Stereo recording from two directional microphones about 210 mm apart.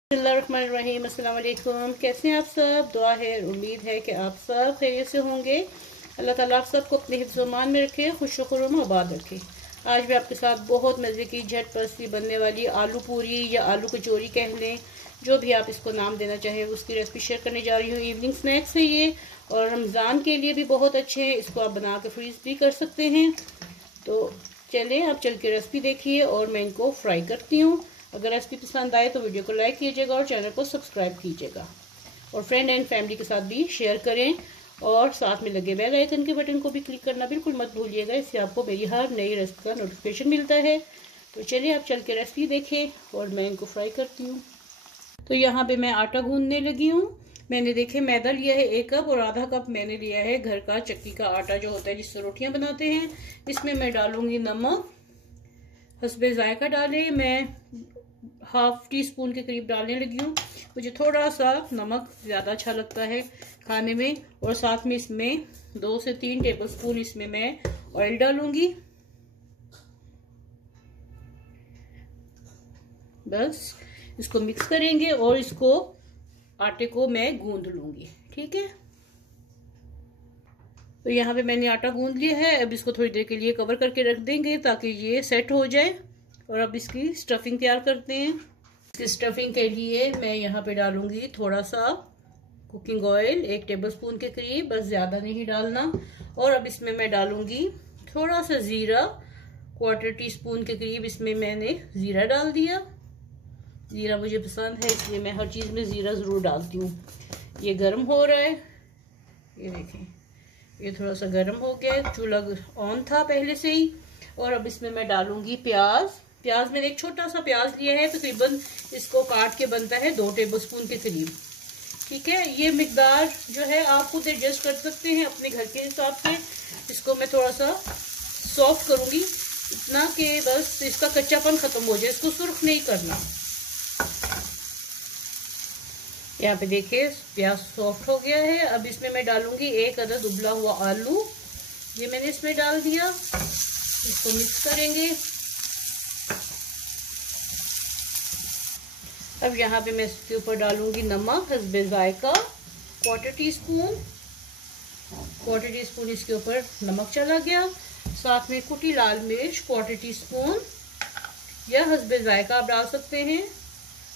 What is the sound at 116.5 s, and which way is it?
Speech, 35° left (ahead or behind).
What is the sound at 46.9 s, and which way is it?
Speech, 40° left (ahead or behind).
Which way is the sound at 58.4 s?
50° left (ahead or behind).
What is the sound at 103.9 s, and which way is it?
Speech, 55° left (ahead or behind).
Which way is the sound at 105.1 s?
30° left (ahead or behind).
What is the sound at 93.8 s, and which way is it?
Speech, 55° left (ahead or behind).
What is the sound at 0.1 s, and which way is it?
Speech, 35° left (ahead or behind).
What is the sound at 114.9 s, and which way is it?
A woman's voice, 20° left (ahead or behind).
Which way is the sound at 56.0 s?
50° left (ahead or behind).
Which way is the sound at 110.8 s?
55° left (ahead or behind).